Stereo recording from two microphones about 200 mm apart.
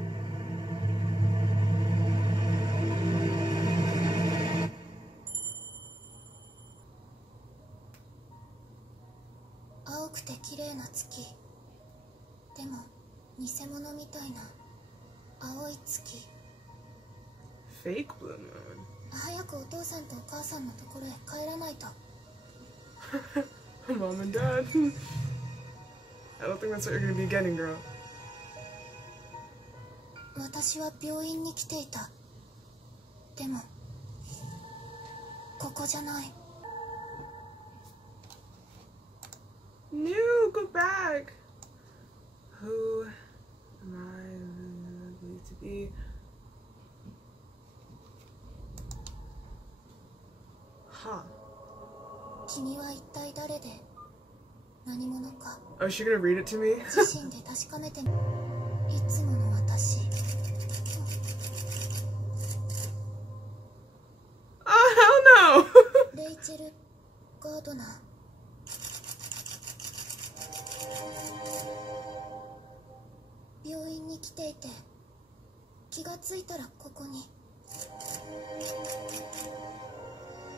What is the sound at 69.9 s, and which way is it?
Music, 20° right (ahead or behind).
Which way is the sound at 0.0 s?
25° right (ahead or behind).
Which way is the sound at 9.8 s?
25° right (ahead or behind).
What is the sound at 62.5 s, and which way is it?
Scissors, 20° right (ahead or behind).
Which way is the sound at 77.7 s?
25° right (ahead or behind).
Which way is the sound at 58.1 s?
25° right (ahead or behind).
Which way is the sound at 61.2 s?
20° right (ahead or behind).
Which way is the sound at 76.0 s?
25° right (ahead or behind).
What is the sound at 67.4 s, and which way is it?
Speech, 25° right (ahead or behind).